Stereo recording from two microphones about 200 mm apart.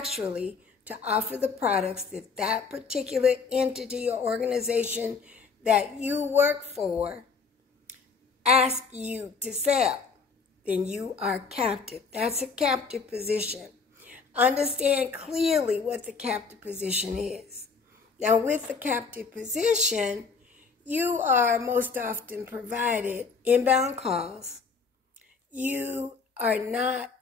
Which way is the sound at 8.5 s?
30° right (ahead or behind).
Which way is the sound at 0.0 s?
5° right (ahead or behind).